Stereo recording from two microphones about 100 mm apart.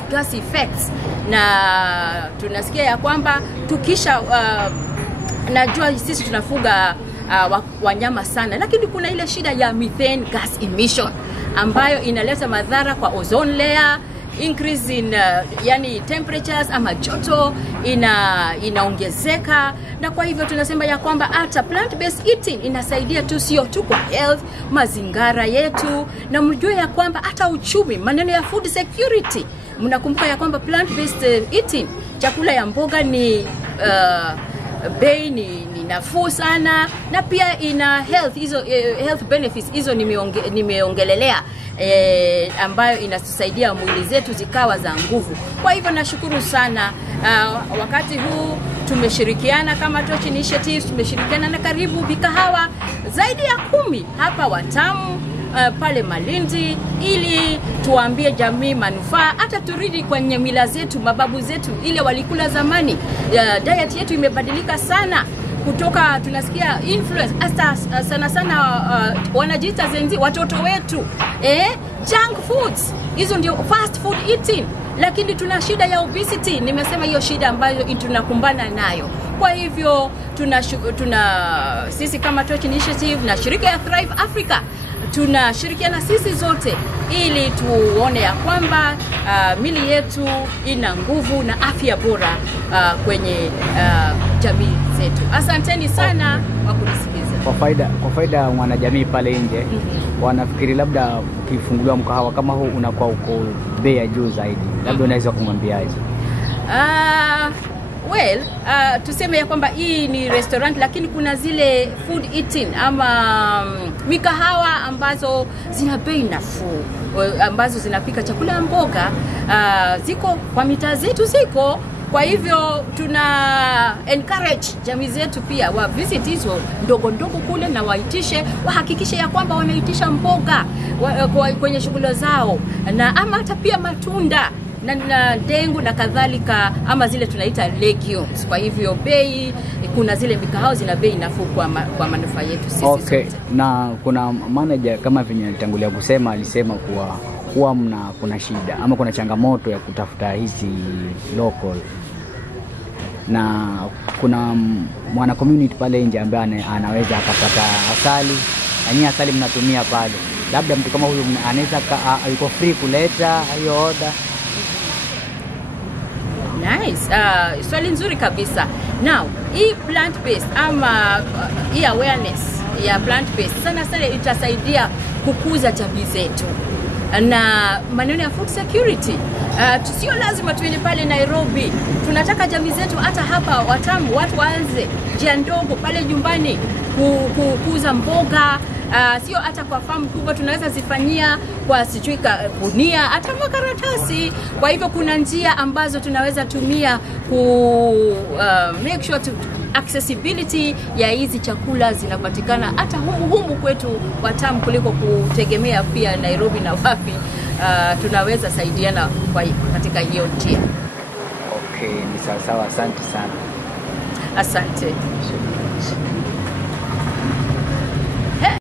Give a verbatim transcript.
gas effects, na tunasikia ya kwamba tukisha uh, najua sisi tunafuga uh, wanyama sana, lakini kuna ile shida ya methane gas emission ambayo inaleta madhara kwa ozone layer, increase in uh, yani temperatures ama joto ina inaongezeka, na kwa hivyo tunasema ya kwamba hata plant based eating inasaidia tu sio tu kwa health, mazingara yetu, na mjue ya kwamba hata uchumi, maneno ya food security. Mnakumbuka ya kwamba plant based eating, chakula ya mboga ni uh, bei ni, ni nafuu sana, na pia ina health hizo uh, health benefits hizo nimeonge, nimeongelelea eh, ambayo inatusaidia mwili zetu zikawa za nguvu. Kwa hivyo nashukuru sana uh, wakati huu tumeshirikiana kama Torch Initiatives, tumeshirikiana na karibu mikahawa zaidi ya kumi hapa Watamu, Uh, pale Malindi, ili tuambie jamii manufaa, hata turudi kwenye mila zetu, mababu zetu ile walikula zamani. Uh, diet yetu imebadilika sana kutoka tunasikia influence hata sana sana uh, wanajiita zenzi watoto wetu eh junk foods, hizo ndio fast food eating, lakini tuna shida ya obesity. Nimesema hiyo shida ambayo tunakumbana nayo. Kwa hivyo tuna tuna sisi kama Torch Initiative na shirika ya Thrive Africa tunashirikiana sisi zote ili tuone ya kwamba uh, mili yetu ina nguvu na afya bora uh, kwenye uh, jamii zetu. Asanteni sana kwa kunisikiza. Kwa faida kwa faida wanajamii pale nje, mm -hmm. wanafikiri labda ukifunguliwa mkahawa kama huu unakuwa uko bei ya juu zaidi, labda unaweza kumwambiaje? Ah uh, well, uh, tuseme ya kwamba hii ni restaurant, lakini kuna zile food eating ama um, mikahawa ambazo zina bei nafuu, ambazo zinapika chakula mboga, uh, ziko kwa mitaa zetu ziko. Kwa hivyo tuna encourage jamii zetu pia wa visit hizo ndogo ndogo kule, na waitishe, wahakikishe ya kwamba wanaitisha mboga wa, kwenye shughuli zao, na ama hata pia matunda na, na dengu na kadhalika, ama zile tunaita legumes. Kwa hivyo bei, kuna zile mikahawa zina bei nafuu kwa, ma, kwa manufaa yetu sisi. Okay. Sote. Na kuna manager kama vile nitangulia kusema, alisema kuwa kuwa mna kuna shida ama kuna changamoto ya kutafuta hizi local, na kuna mwana community pale nje ambaye anaweza akapata asali, yani asali mnatumia pale, labda mtu kama huyu anaweza yuko free kuleta hiyo order. Nice. Uh, swali nzuri kabisa. Now, hii plant based ama uh, hii awareness ya plant based sana sana itasaidia kukuza jamii zetu na maneno ya food security. Uh, sio lazima tuende pale Nairobi. Tunataka jamii zetu hata hapa Watamu watu waanze njia ndogo pale nyumbani kukuza mboga. Uh, sio hata kwa farm kubwa, tunaweza zifanyia kwa sijui gunia hata makaratasi. Kwa hivyo kuna njia ambazo tunaweza tumia ku uh, make sure to accessibility ya hizi chakula zinapatikana hata humu humu kwetu Watamu, kuliko kutegemea pia Nairobi na wapi. Uh, tunaweza saidiana kwa katika hiyo njia. Okay, ni sawa sawa, asante sana. Asante.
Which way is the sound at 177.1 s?
5° left (ahead or behind).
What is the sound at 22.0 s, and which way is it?
A woman's voice, 5° left (ahead or behind).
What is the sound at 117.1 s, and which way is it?
A woman's voice, 10° left (ahead or behind).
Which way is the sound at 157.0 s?
20° right (ahead or behind).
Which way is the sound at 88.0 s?
10° left (ahead or behind).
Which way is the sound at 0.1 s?
5° left (ahead or behind).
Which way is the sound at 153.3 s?
15° left (ahead or behind).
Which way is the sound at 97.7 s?
15° left (ahead or behind).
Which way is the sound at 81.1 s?
5° left (ahead or behind).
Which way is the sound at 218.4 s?
5° left (ahead or behind).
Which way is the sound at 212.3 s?
15° left (ahead or behind).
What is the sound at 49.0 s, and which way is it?
Speech, 5° left (ahead or behind).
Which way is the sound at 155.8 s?
15° left (ahead or behind).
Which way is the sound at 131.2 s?
5° left (ahead or behind).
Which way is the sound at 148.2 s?
15° left (ahead or behind).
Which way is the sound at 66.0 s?
5° left (ahead or behind).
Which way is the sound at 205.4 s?
15° left (ahead or behind).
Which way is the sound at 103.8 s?
10° left (ahead or behind).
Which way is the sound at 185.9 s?
10° left (ahead or behind).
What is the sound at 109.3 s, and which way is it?
A woman's voice, 5° left (ahead or behind).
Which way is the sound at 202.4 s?
5° left (ahead or behind).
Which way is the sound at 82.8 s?
5° left (ahead or behind).